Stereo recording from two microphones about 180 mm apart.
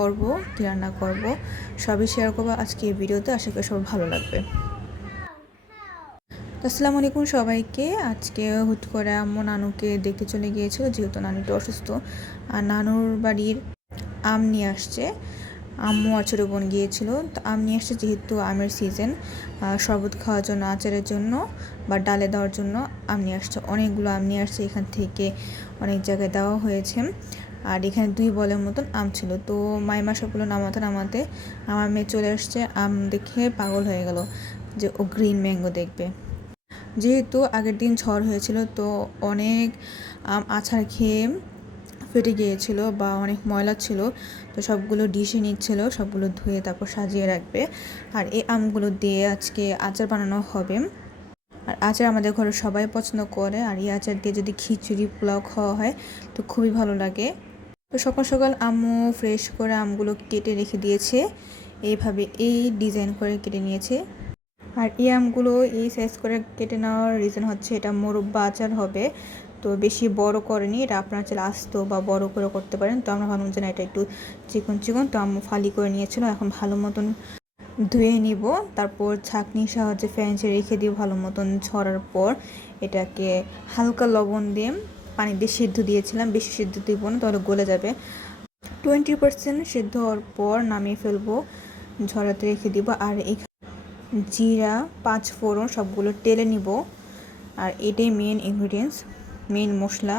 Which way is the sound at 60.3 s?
15° left (ahead or behind).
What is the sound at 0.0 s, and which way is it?
A woman's voice, 20° left (ahead or behind).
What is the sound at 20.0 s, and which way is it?
A woman's voice, 15° left (ahead or behind).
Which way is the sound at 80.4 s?
15° left (ahead or behind).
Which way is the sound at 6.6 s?
15° left (ahead or behind).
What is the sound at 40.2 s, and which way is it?
A woman's voice, 20° left (ahead or behind).